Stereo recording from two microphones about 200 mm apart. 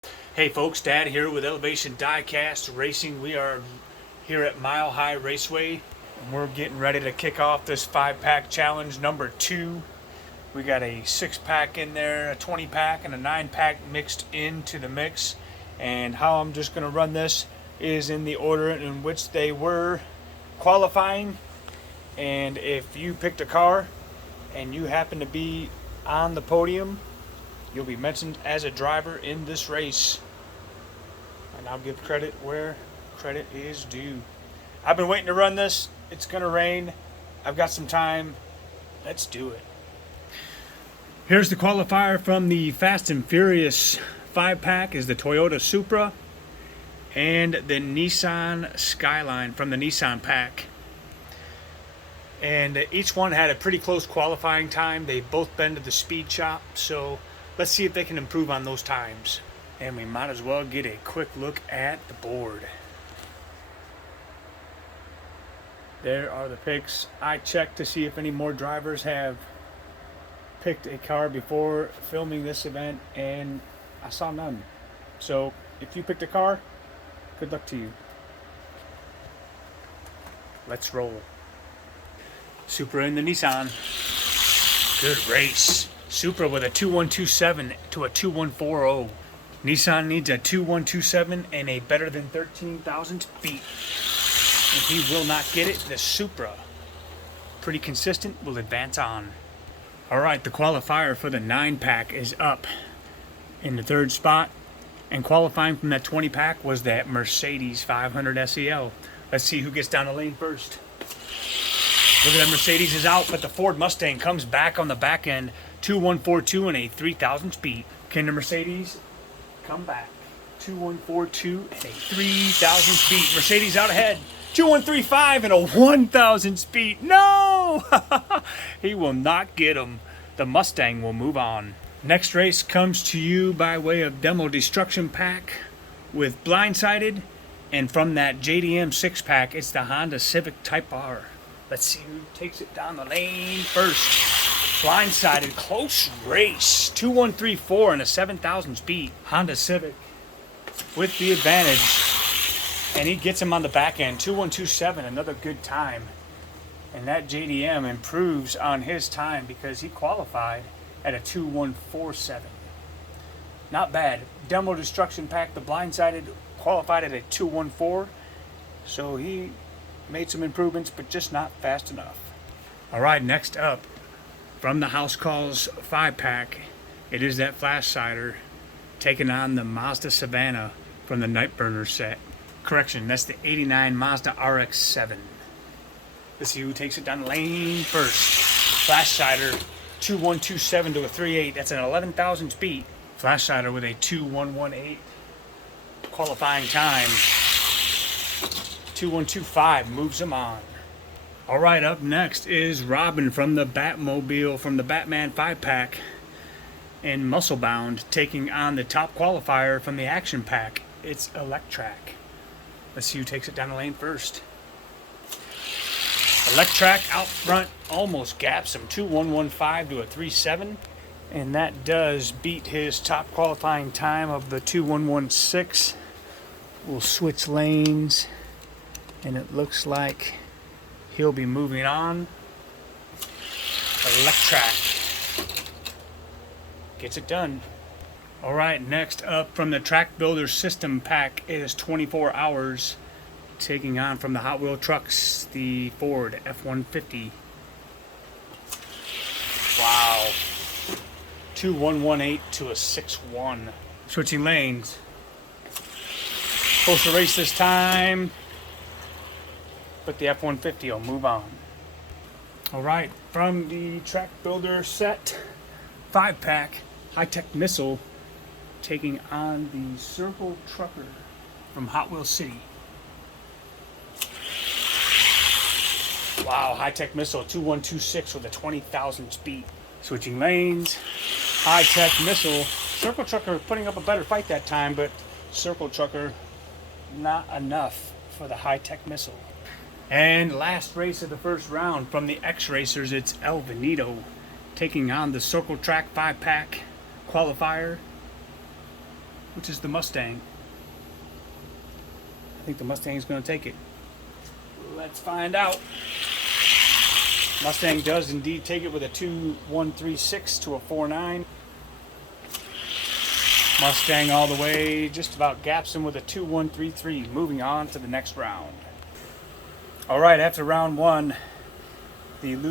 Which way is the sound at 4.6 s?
5° left (ahead or behind).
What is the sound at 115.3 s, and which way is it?
Speech, 5° right (ahead or behind).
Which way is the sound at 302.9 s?
20° right (ahead or behind).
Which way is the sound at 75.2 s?
10° right (ahead or behind).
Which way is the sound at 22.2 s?
Centre (ahead or behind).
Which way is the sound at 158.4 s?
5° right (ahead or behind).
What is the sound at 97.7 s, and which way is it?
Speech, 5° right (ahead or behind).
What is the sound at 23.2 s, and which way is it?
Speech, 5° right (ahead or behind).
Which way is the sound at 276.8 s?
5° right (ahead or behind).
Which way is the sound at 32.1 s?
Centre (ahead or behind).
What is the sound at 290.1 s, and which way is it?
Speech, 5° right (ahead or behind).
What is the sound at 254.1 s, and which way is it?
Speech, 5° right (ahead or behind).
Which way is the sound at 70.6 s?
10° right (ahead or behind).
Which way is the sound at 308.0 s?
5° right (ahead or behind).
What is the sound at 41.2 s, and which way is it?
Speech, 5° right (ahead or behind).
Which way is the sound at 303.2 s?
10° right (ahead or behind).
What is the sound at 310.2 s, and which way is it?
Speech, 10° right (ahead or behind).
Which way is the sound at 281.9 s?
5° right (ahead or behind).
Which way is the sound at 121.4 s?
5° right (ahead or behind).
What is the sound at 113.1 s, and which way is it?
Speech, 5° left (ahead or behind).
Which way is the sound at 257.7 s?
10° left (ahead or behind).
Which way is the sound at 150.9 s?
5° right (ahead or behind).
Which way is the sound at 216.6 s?
5° right (ahead or behind).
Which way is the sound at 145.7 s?
Centre (ahead or behind).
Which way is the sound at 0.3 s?
Centre (ahead or behind).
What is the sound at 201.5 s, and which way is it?
A man's voice, 10° right (ahead or behind).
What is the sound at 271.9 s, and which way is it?
Speech, 5° right (ahead or behind).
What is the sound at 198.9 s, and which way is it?
Speech, centre (ahead or behind).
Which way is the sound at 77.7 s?
15° right (ahead or behind).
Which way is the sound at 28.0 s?
Centre (ahead or behind).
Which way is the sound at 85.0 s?
5° right (ahead or behind).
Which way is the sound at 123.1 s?
5° right (ahead or behind).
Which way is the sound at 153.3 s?
Centre (ahead or behind).